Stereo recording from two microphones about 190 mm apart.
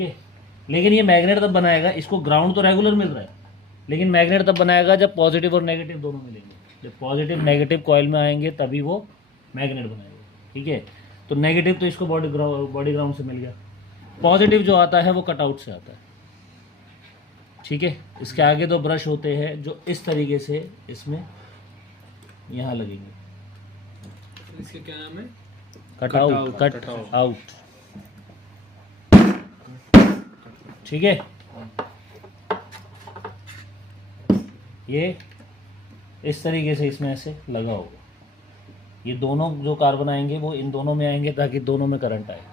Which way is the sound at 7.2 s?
60° left (ahead or behind).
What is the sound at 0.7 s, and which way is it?
Speech, 55° left (ahead or behind).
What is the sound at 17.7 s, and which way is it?
Speech, 60° left (ahead or behind).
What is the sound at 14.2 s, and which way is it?
Speech, 65° left (ahead or behind).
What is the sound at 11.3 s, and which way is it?
Speech, 60° left (ahead or behind).